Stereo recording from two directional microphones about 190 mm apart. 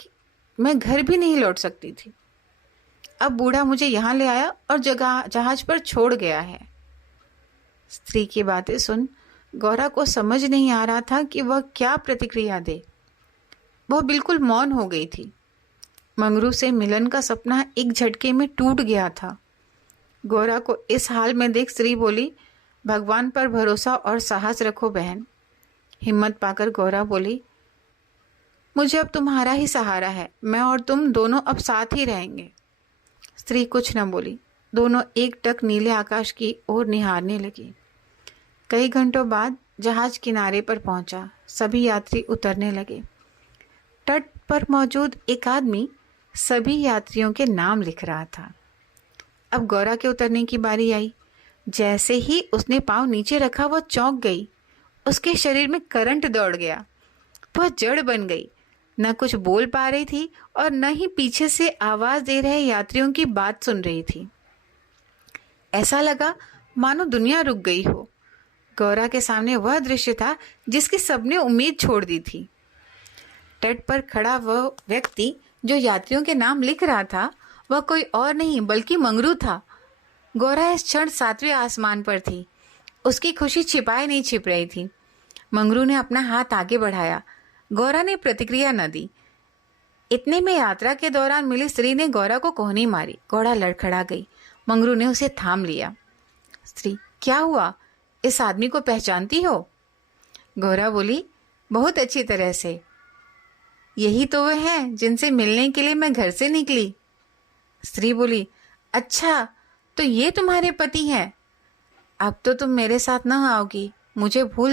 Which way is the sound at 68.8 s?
30° right (ahead or behind).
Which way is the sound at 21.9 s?
35° right (ahead or behind).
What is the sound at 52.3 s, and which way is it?
Speech, 35° right (ahead or behind).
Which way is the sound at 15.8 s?
20° right (ahead or behind).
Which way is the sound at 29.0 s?
30° right (ahead or behind).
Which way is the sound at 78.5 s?
20° right (ahead or behind).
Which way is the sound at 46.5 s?
30° right (ahead or behind).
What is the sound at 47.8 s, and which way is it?
Speech, 20° right (ahead or behind).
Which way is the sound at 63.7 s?
20° right (ahead or behind).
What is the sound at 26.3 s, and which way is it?
Speech, 20° right (ahead or behind).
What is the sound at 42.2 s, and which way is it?
Speech, 30° right (ahead or behind).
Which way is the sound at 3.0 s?
20° right (ahead or behind).